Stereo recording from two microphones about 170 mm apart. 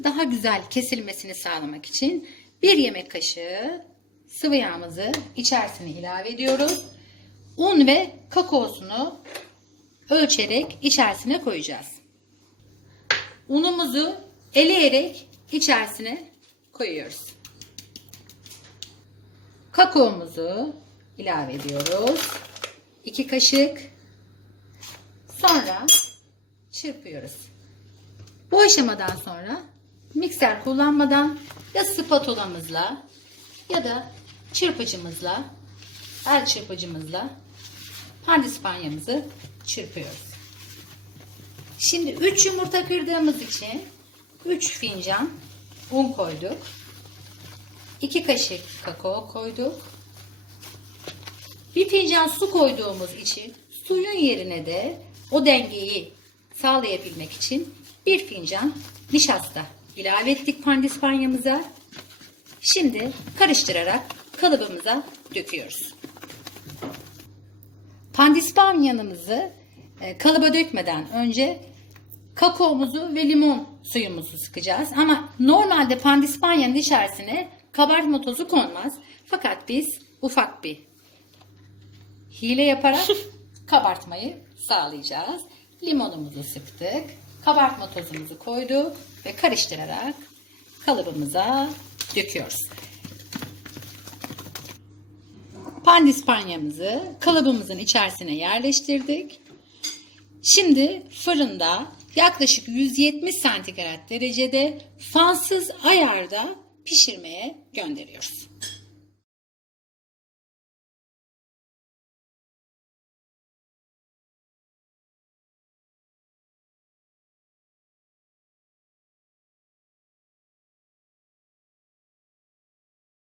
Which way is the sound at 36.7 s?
50° left (ahead or behind).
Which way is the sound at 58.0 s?
50° left (ahead or behind).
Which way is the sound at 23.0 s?
60° left (ahead or behind).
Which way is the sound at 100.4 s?
40° left (ahead or behind).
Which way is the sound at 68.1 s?
50° left (ahead or behind).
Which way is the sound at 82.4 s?
55° left (ahead or behind).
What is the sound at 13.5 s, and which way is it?
A woman's voice, 60° left (ahead or behind).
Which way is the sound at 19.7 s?
65° left (ahead or behind).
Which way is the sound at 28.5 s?
65° left (ahead or behind).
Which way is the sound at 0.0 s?
65° left (ahead or behind).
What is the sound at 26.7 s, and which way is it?
A woman's voice, 65° left (ahead or behind).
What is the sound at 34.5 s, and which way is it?
A woman's voice, 50° left (ahead or behind).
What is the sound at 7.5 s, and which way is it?
A woman's voice, 50° left (ahead or behind).